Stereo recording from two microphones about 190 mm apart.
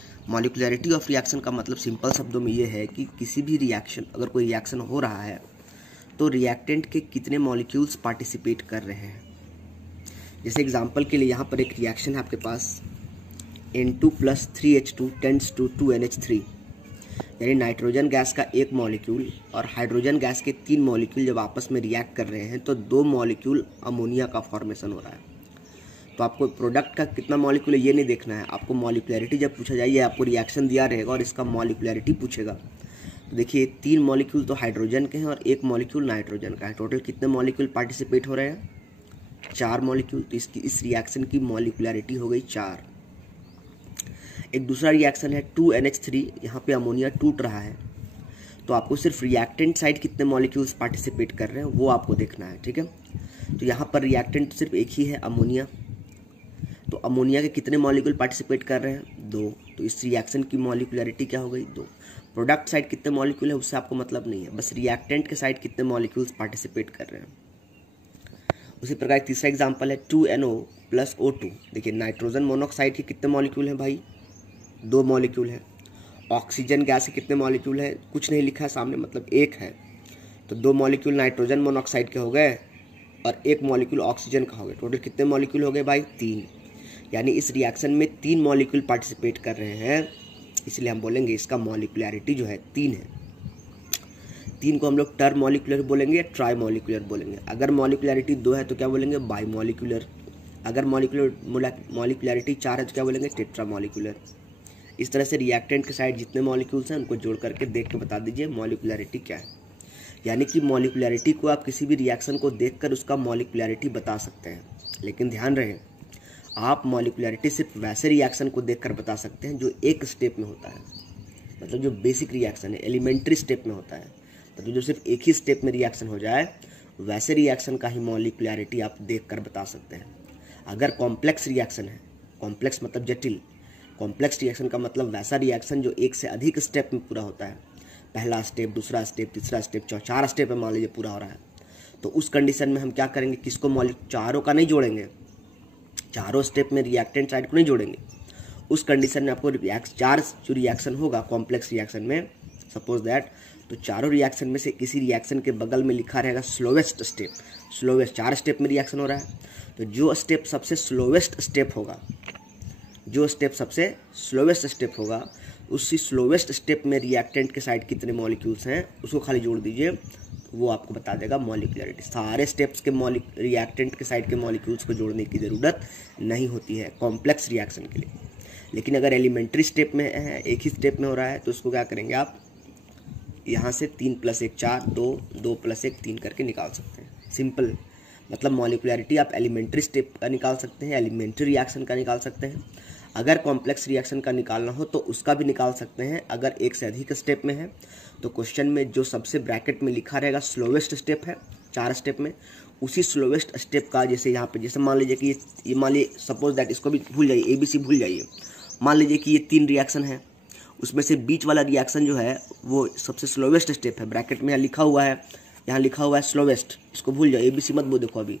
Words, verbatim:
मॉलिक्युलैरिटी of reaction का मतलब simple शब्दों में ये है कि किसी भी रिएक्शन, अगर कोई रिएक्शन हो रहा है तो रिएक्टेंट के कितने मॉलिक्यूल्स पार्टिसिपेट कर रहे हैं। जैसे एग्जांपल के लिए यहाँ पर एक रिएक्शन है आपके पास N two plus three H two tends to to N H three, यानी नाइट्रोजन गैस का एक मॉलिक्यूल और हाइड्रोजन गैस के तीन मॉलिक्यूल जब आपस में रिएक्ट कर रहे हैं तो दो मॉलिक्यूल अमोनिया का फॉर्मेशन हो रहा है। तो आपको प्रोडक्ट का कितना मॉलिक्यूल है ये नहीं देखना है, आपको मॉलिक्युलैरिटी जब पूछा जाइए, आपको रिएक्शन दिया रहेगा और इसका मॉलिक्युलैरिटी पूछेगा। तो देखिए तीन मॉलिक्यूल तो हाइड्रोजन के हैं और एक मॉलिक्यूल नाइट्रोजन का है। टोटल कितने मॉलिक्यूल पार्टिसिपेट हो रहे हैं? चार मॉलिक्यूल। तो इसकी इस रिएक्शन की मॉलिक्युलैरिटी हो गई चार। एक दूसरा रिएक्शन है टू एन एच थ्री, यहाँ पे अमोनिया टूट रहा है, तो आपको सिर्फ रिएक्टेंट साइड कितने मॉलिक्यूल्स पार्टिसिपेट कर रहे हैं वो आपको देखना है, ठीक है। तो यहाँ पर रिएक्टेंट सिर्फ एक ही है, अमोनिया। तो अमोनिया के कितने मॉलिक्यूल पार्टिसिपेट कर रहे हैं? दो। तो इस रिएक्शन की मॉलिक्युलैरिटी क्या हो गई? दो। प्रोडक्ट साइड कितने मॉलिक्यूल है उससे आपको मतलब नहीं है, बस रिएक्टेंट के साइड कितने मॉलिक्यूल्स पार्टिसिपेट कर रहे हैं। उसी प्रकार तीसरा एग्जाम्पल है to N O plus O two. देखिए नाइट्रोजन मोनोऑक्साइड के कितने मॉलिक्यूल हैं भाई? दो मॉलिक्यूल है। ऑक्सीजन गैस के कितने मॉलिक्यूल है? कुछ नहीं लिखा है सामने, मतलब एक है। तो दो मॉलिक्यूल नाइट्रोजन मोनोऑक्साइड के हो गए और एक मॉलिक्यूल ऑक्सीजन का हो गया। टोटल कितने मॉलिक्यूल हो गए भाई? तीन। यानी इस रिएक्शन में तीन मॉलिक्यूल पार्टिसिपेट कर रहे हैं, इसलिए हम बोलेंगे इसका मॉलिक्युलैरिटी जो है तीन है। तीन को हम लोग टर मॉलिक्यूलर बोलेंगे या ट्राई मॉलिक्यूलर बोलेंगे। अगर मॉलिक्युलैरिटी दो है तो क्या बोलेंगे? By molecular. अगर मॉलिक्यूलर मॉलिक्युलैरिटी चार है तो क्या बोलेंगे? Tetra molecular. इस तरह से रिएक्टेंट के साइड जितने मॉलिक्यूल्स हैं उनको जोड़ करके देख के बता दीजिए मॉलिक्युलैरिटी क्या है। यानी कि मॉलिक्युलैरिटी को आप किसी भी रिएक्शन को देखकर उसका मॉलिक्युलैरिटी बता सकते हैं, लेकिन ध्यान रहे आप मॉलिक्युलैरिटी सिर्फ वैसे रिएक्शन को देखकर बता सकते हैं जो एक स्टेप में होता है, मतलब जो बेसिक रिएक्शन है, एलिमेंट्री स्टेप में होता है, मतलब जो सिर्फ एक ही स्टेप में रिएक्शन हो जाए वैसे रिएक्शन का ही मॉलिक्युलैरिटी आप देखकर बता सकते हैं। अगर कॉम्प्लेक्स रिएक्शन है, कॉम्प्लेक्स मतलब जटिल, कॉम्प्लेक्स रिएक्शन का मतलब वैसा रिएक्शन जो एक से अधिक स्टेप में पूरा होता है, पहला स्टेप, दूसरा स्टेप, तीसरा स्टेप, चार स्टेप में मान लीजिए पूरा हो रहा है, तो उस कंडीशन में हम क्या करेंगे? किसको मॉलिक चारों का नहीं जोड़ेंगे, चारों स्टेप में रिएक्टेंट साइड को नहीं जोड़ेंगे। उस कंडीशन में आपको रिएक्ट चार जो रिएक्शन होगा कॉम्प्लेक्स रिएक्शन में, सपोज दैट, तो चारों रिएक्शन में से किसी रिएक्शन के बगल में लिखा रहेगा स्लोवेस्ट स्टेप। स्लोवेस्ट, चार स्टेप में रिएक्शन हो रहा है, तो जो स्टेप सबसे स्लोवेस्ट स्टेप होगा, जो स्टेप सबसे स्लोवेस्ट स्टेप होगा, उसी स्लोवेस्ट स्टेप में रिएक्टेंट के साइड कितने मॉलिक्यूल्स हैं उसको खाली जोड़ दीजिए, वो आपको बता देगा मॉलिक्युलैरिटी। सारे स्टेप्स के मॉलिक रिएक्टेंट के साइड के मॉलिक्यूल्स को जोड़ने की ज़रूरत नहीं होती है कॉम्प्लेक्स रिएक्शन के लिए। लेकिन अगर एलिमेंट्री स्टेप में है, एक ही स्टेप में हो रहा है, तो उसको क्या करेंगे आप? यहाँ से तीन प्लस एक चार, दो, दो प्लस एक तीन करके निकाल सकते हैं। सिंपल, मतलब मॉलिक्युलैरिटी आप एलिमेंट्री स्टेप का निकाल सकते हैं, एलिमेंट्री रिएक्शन का निकाल सकते हैं। अगर कॉम्प्लेक्स रिएक्शन का निकालना हो तो उसका भी निकाल सकते हैं। अगर एक से अधिक स्टेप में है तो क्वेश्चन में जो सबसे ब्रैकेट में लिखा रहेगा स्लोवेस्ट स्टेप है, चार स्टेप में, उसी स्लोवेस्ट स्टेप का, जैसे यहाँ पे, जैसे मान लीजिए कि ये मान लीजिए सपोज दैट, इसको भी भूल जाइए, ए बी सी भूल जाइए, मान लीजिए कि ये तीन रिएक्शन है, उसमें से बीच वाला रिएक्शन जो है वो सबसे स्लोवेस्ट स्टेप है। ब्रैकेट में यहाँ लिखा हुआ है, यहाँ लिखा हुआ है स्लोवेस्ट, इसको भूल जाओ, ए बी सी मत बोल, देखो अभी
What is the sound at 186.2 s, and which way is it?
Speech, 90° left.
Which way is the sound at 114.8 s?
10° right (ahead or behind).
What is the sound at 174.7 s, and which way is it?
Speech, 5° left (ahead or behind).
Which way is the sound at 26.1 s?
Centre (ahead or behind).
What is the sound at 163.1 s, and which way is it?
Speech, 5° left (ahead or behind).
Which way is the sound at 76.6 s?
5° left (ahead or behind).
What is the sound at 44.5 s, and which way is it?
Speech, 5° left (ahead or behind).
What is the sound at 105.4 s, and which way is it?
A man's voice, 5° left (ahead or behind).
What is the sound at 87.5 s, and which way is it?
A man's voice, 5° left (ahead or behind).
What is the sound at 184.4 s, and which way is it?
Speech, 5° left (ahead or behind).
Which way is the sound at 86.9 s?
5° left (ahead or behind).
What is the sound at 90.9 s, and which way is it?
A man's voice, 5° left (ahead or behind).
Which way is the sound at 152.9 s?
5° left (ahead or behind).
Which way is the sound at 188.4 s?
5° left (ahead or behind).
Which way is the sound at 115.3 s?
5° left (ahead or behind).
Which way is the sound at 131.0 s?
5° left (ahead or behind).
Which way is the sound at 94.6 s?
5° left (ahead or behind).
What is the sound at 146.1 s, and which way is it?
Speech, 5° left (ahead or behind).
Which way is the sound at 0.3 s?
5° left (ahead or behind).